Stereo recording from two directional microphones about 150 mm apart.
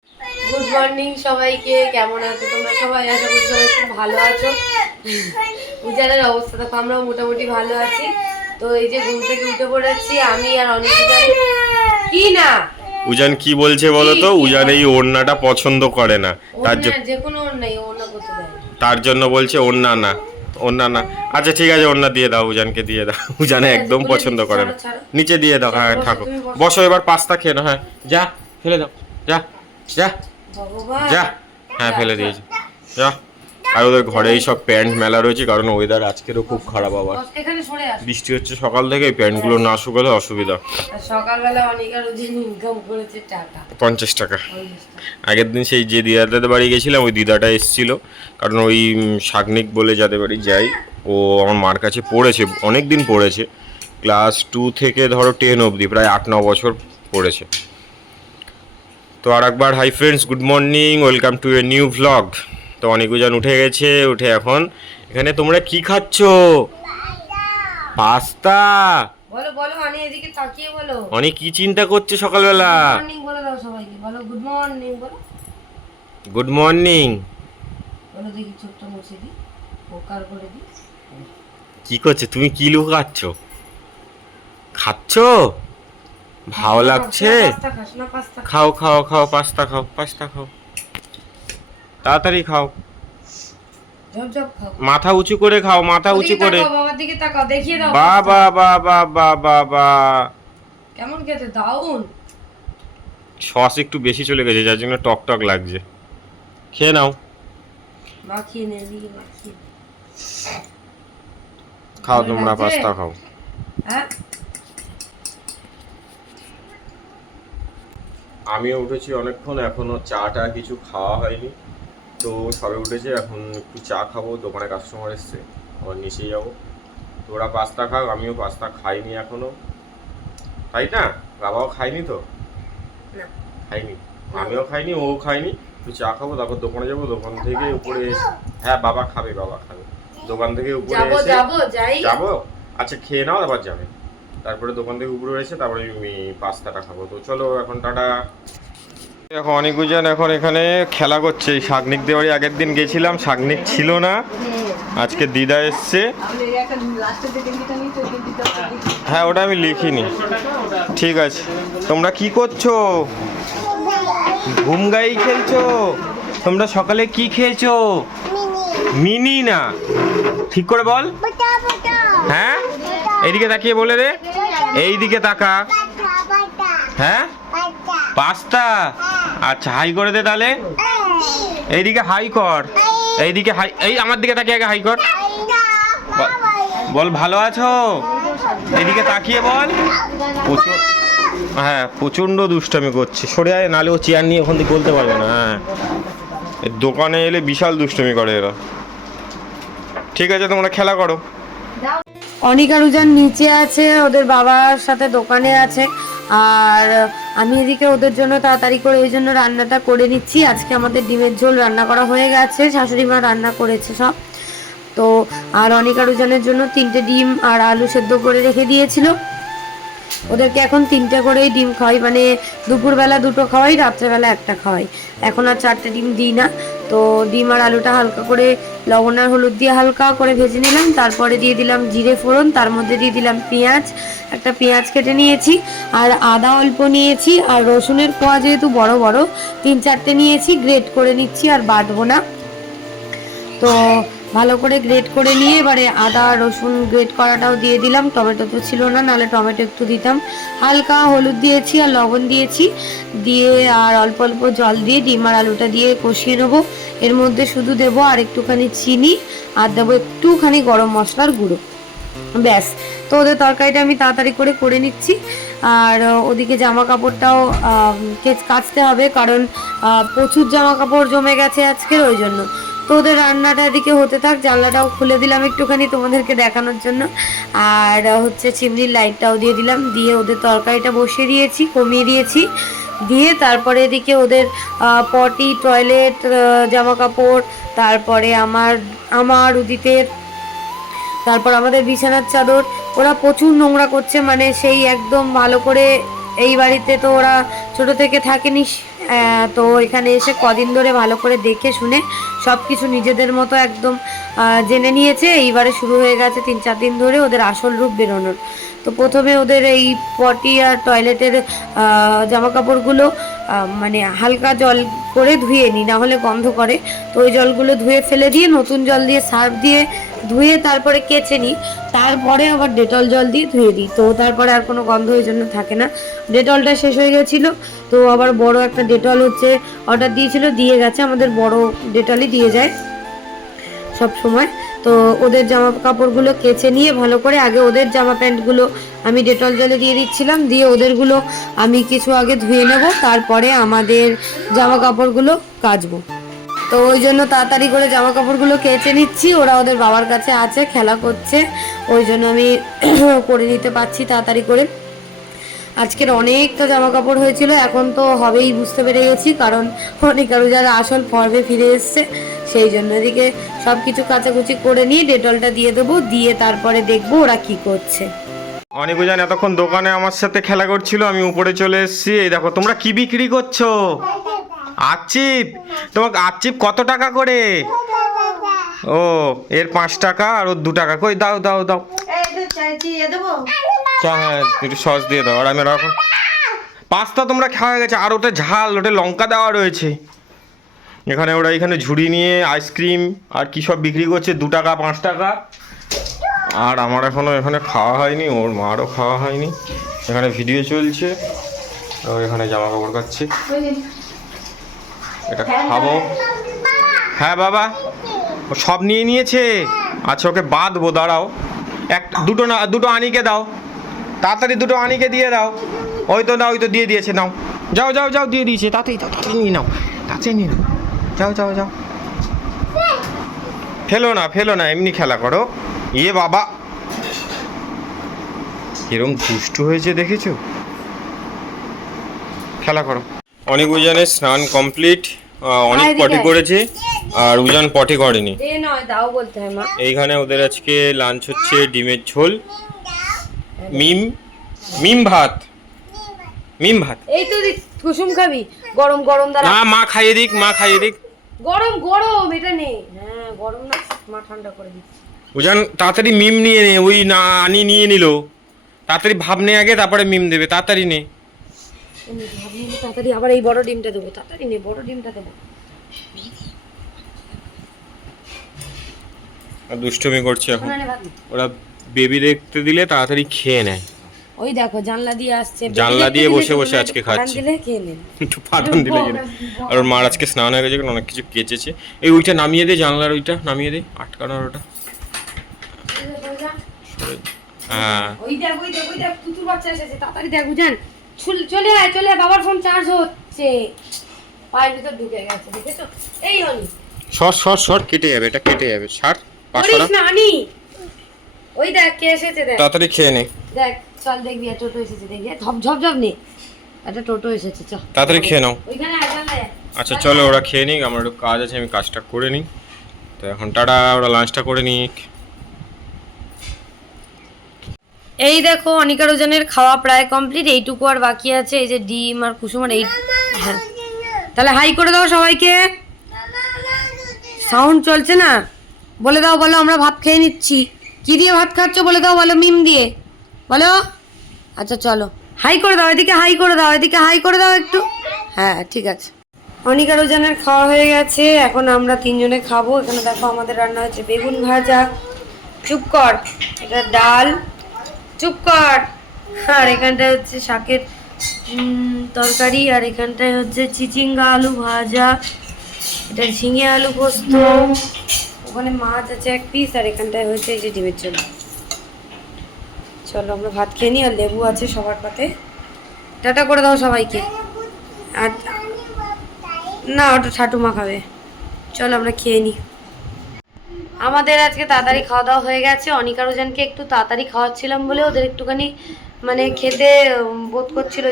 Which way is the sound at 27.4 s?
25° right (ahead or behind).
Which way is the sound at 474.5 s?
50° left (ahead or behind).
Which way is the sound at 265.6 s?
25° left (ahead or behind).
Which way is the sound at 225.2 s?
15° left (ahead or behind).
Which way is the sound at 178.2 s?
5° left (ahead or behind).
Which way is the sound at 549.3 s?
10° left (ahead or behind).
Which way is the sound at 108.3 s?
50° right (ahead or behind).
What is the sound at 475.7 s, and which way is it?
Speech, 5° left (ahead or behind).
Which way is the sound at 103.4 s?
10° right (ahead or behind).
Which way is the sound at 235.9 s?
25° left (ahead or behind).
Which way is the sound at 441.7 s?
15° left (ahead or behind).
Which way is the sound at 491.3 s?
50° left (ahead or behind).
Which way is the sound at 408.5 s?
20° right (ahead or behind).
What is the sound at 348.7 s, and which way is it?
A woman's voice, 35° left (ahead or behind).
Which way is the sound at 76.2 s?
10° right (ahead or behind).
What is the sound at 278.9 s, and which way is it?
Speech, 25° left (ahead or behind).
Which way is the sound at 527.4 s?
15° left (ahead or behind).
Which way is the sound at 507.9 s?
10° right (ahead or behind).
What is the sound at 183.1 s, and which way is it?
A man's voice, 10° right (ahead or behind).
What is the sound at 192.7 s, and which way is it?
Speech, 5° left (ahead or behind).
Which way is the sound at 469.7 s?
20° right (ahead or behind).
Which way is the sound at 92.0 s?
10° right (ahead or behind).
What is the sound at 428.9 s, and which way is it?
Speech, 20° right (ahead or behind).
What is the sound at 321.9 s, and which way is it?
A man's voice, 45° left (ahead or behind).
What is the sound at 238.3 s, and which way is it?
Speech, 25° left (ahead or behind).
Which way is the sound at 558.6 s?
25° left (ahead or behind).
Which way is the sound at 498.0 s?
25° right (ahead or behind).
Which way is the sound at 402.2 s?
15° left (ahead or behind).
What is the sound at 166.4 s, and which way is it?
Speech, 5° left (ahead or behind).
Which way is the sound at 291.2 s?
30° left (ahead or behind).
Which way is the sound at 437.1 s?
15° right (ahead or behind).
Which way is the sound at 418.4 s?
55° right (ahead or behind).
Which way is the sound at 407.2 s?
5° right (ahead or behind).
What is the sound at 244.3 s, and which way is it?
Speech, 30° left (ahead or behind).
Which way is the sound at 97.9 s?
10° right (ahead or behind).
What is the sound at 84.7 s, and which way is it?
Speech, 15° right (ahead or behind).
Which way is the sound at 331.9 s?
20° left (ahead or behind).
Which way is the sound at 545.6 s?
Centre (ahead or behind).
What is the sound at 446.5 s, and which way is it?
Speech, 10° left (ahead or behind).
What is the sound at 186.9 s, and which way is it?
Speech, 5° left (ahead or behind).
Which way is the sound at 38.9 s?
Centre (ahead or behind).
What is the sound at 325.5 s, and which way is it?
Speech, 20° left (ahead or behind).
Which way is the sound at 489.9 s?
75° left (ahead or behind).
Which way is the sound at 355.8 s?
35° left (ahead or behind).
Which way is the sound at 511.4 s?
Centre (ahead or behind).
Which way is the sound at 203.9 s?
20° left (ahead or behind).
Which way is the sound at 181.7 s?
5° right (ahead or behind).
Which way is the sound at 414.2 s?
25° right (ahead or behind).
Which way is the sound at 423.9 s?
10° right (ahead or behind).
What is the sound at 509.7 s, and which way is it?
Speech, 5° right (ahead or behind).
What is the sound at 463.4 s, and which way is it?
A man's voice, 80° left.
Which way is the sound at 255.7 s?
30° left (ahead or behind).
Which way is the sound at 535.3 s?
10° left (ahead or behind).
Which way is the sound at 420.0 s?
25° right (ahead or behind).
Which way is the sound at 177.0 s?
20° left (ahead or behind).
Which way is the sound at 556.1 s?
10° left (ahead or behind).